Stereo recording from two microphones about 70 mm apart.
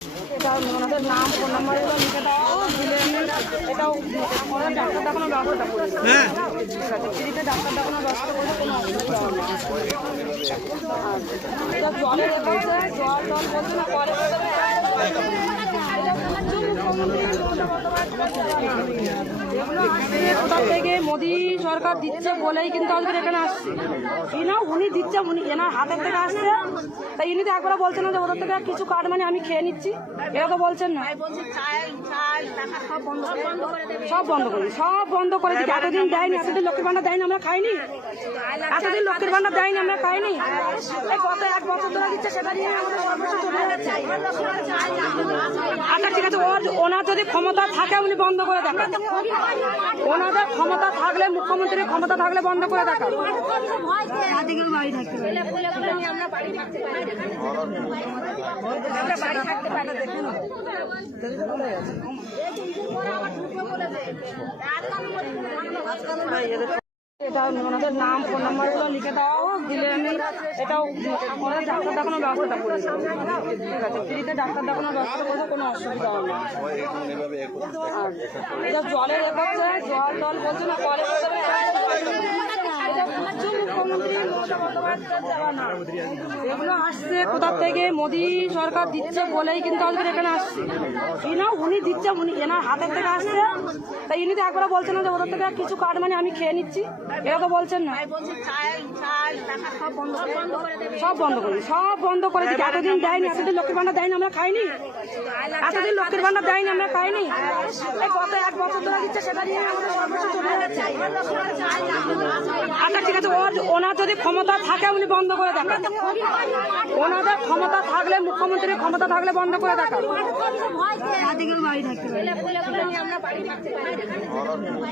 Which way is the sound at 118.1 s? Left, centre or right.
Right.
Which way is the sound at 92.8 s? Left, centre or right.
Centre.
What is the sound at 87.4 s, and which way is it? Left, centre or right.
Speech, centre.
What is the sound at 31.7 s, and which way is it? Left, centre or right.
Speech, left.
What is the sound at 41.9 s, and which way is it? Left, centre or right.
Speech, left.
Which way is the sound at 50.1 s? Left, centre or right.
Right.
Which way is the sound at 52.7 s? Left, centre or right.
Centre.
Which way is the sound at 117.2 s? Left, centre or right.
Centre.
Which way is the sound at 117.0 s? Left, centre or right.
Right.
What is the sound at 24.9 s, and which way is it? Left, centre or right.
A man's voice, right.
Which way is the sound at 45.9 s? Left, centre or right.
Right.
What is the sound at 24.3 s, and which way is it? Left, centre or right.
A woman's voice, right.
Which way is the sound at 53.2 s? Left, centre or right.
Right.